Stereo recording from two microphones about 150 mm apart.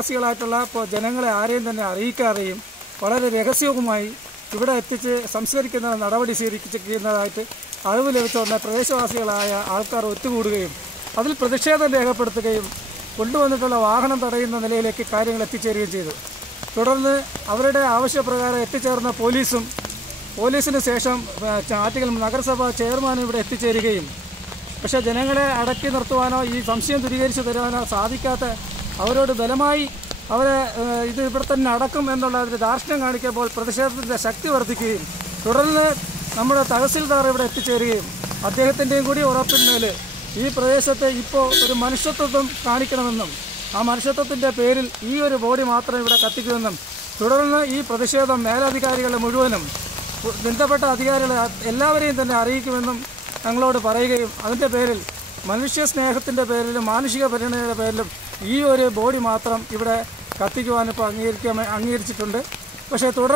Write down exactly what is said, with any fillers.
ായിട്ടുള്ള ജനങ്ങളെ ആരെയും തന്നെ അറിയിക്കാതെയും വളരെ രഹസ്യവുമായി ഇവിടെ എത്തിച്ച് സംസ്കരിക്കുന്ന നടപടി സ്വീകരിക്കുന്നതായിട്ട് അറിവ് ലഭിച്ചുകൊണ്ട് പ്രദേശവാസികളായ ആൾക്കാർ ഒത്തുകൂടുകയും അതിൽ പ്രതിഷേധം രേഖപ്പെടുത്തുകയും കൊണ്ടുവന്നിട്ടുള്ള വാഹനം തടയുന്ന നിലയിലേക്ക് കാര്യങ്ങൾ എത്തിച്ചേരുകയും ചെയ്തു. തുടർന്ന് അവരുടെ ആവശ്യപ്രകാരം എത്തിച്ചേർന്ന പോലീസും പോലീസിന് ശേഷം ആറ്റിങ്ങൽ നഗരസഭാ ചെയർമാനും ഇവിടെ എത്തിച്ചേരുകയും പക്ഷേ ജനങ്ങളെ അടക്കി നിർത്തുവാനോ ഈ സംശയം ദൂരീകരിച്ചു തരുവാനോ സാധിക്കാത്ത അവരോട് ബലമായി അവരെ ഇത് ഇവിടെ തന്നെ അടക്കും എന്നുള്ള അതിൻ്റെ ദാർഷ്ട്യം കാണിക്കുമ്പോൾ പ്രതിഷേധത്തിൻ്റെ ശക്തി വർദ്ധിക്കുകയും തുടർന്ന് നമ്മുടെ തഹസിൽദാർ ഇവിടെ എത്തിച്ചേരുകയും അദ്ദേഹത്തിൻ്റെയും കൂടി ഉറപ്പിന്മേൽ ഈ പ്രദേശത്ത് ഇപ്പോൾ ഒരു മനുഷ്യത്വം കാണിക്കണമെന്നും ആ മനുഷ്യത്വത്തിൻ്റെ പേരിൽ ഈ ഒരു ബോഡി മാത്രം ഇവിടെ കത്തിക്കുമെന്നും തുടർന്ന് ഈ പ്രതിഷേധം മേലധികാരികളെ മുഴുവനും ബന്ധപ്പെട്ട അധികാരികളെ എല്ലാവരെയും തന്നെ അറിയിക്കുമെന്നും ഞങ്ങളോട് പറയുകയും അതിൻ്റെ പേരിൽ മനുഷ്യ സ്നേഹത്തിൻ്റെ പേരിലും മാനുഷിക പരിഗണനയുടെ പേരിലും ഈ ഒരു ബോഡി മാത്രം ഇവിടെ കത്തിക്കുവാനിപ്പോൾ അംഗീകരിക്കാൻ അംഗീകരിച്ചിട്ടുണ്ട്. പക്ഷേ തുടർ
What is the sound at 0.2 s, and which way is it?
Speech, 30° right (ahead or behind).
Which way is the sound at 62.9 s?
25° right (ahead or behind).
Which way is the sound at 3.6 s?
25° right (ahead or behind).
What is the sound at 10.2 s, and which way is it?
Speech, 10° right (ahead or behind).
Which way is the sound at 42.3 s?
25° right (ahead or behind).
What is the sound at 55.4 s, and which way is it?
Speech, 30° right (ahead or behind).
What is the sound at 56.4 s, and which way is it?
Speech, 20° right (ahead or behind).